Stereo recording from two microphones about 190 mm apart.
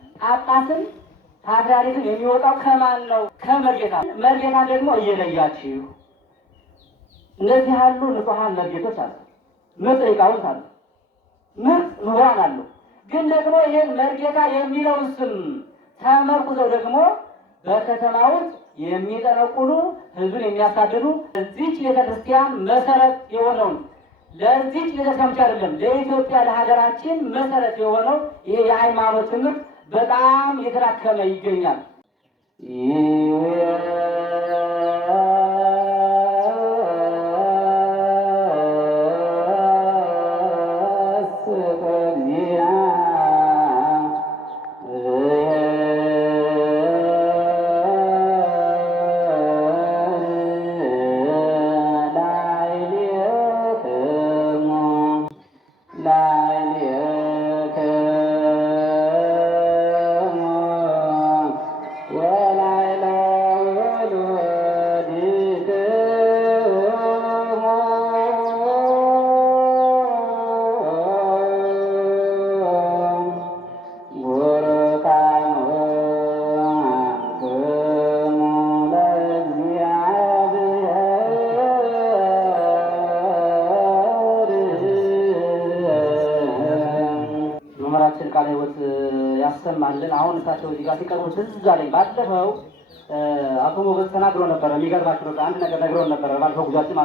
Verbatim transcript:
ጳጳስን ፓትርያርክን የሚወጣው ከማን ነው? ከመርጌታ። መርጌታን ደግሞ እየለያችሁ እነዚህ ያሉ ንጹሐን መርጌቶች አሉ፣ ምርጥ ሊቃውንት አሉ፣ ምርጥ ምሁራን አሉ። ግን ደግሞ ይህን መርጌታ የሚለውን ስም ተመርኩዘው ደግሞ በከተማ ውስጥ የሚጠነቁሉ ህዝብን የሚያሳድዱ እዚች ቤተክርስቲያን መሰረት የሆነውን ለዚች ቤተክርስቲያን ብቻ አይደለም ለኢትዮጵያ ለሀገራችን መሰረት የሆነው ይሄ የሃይማኖት ትምህርት በጣም እየተዳከመ ይገኛል። ቃለ ሕይወት ያሰማልን። አሁን እሳቸው እዚህ ጋር ሲቀርቡ ትዝ አለኝ። ባለፈው አቶ ሞገስ ተናግሮ ነበረ። የሚገርማችሁ አንድ ነገር ነግሮን ነበረ ባለፈው ጉዟችን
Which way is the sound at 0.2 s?
25° left (ahead or behind).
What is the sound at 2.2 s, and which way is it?
A man's voice, 30° left (ahead or behind).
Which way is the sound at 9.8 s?
25° left (ahead or behind).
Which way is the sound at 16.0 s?
30° left (ahead or behind).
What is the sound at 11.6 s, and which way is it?
A man's voice, 35° left (ahead or behind).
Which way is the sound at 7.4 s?
30° left (ahead or behind).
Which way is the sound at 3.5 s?
30° left (ahead or behind).